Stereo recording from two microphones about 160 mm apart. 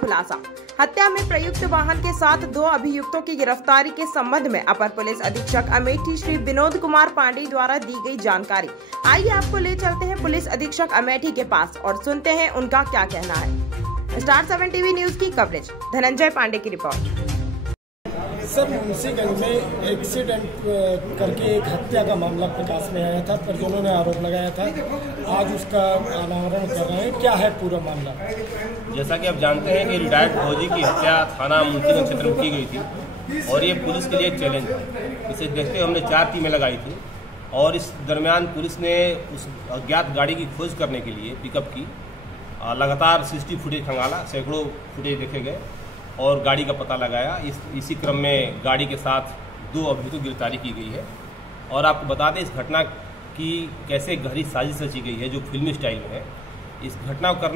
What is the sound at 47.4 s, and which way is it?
A man's voice, 50° left (ahead or behind).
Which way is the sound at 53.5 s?
50° left (ahead or behind).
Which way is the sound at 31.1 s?
5° left (ahead or behind).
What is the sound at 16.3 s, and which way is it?
Speech, 10° right (ahead or behind).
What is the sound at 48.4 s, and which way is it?
A man's voice, 10° left (ahead or behind).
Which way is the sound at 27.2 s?
35° right (ahead or behind).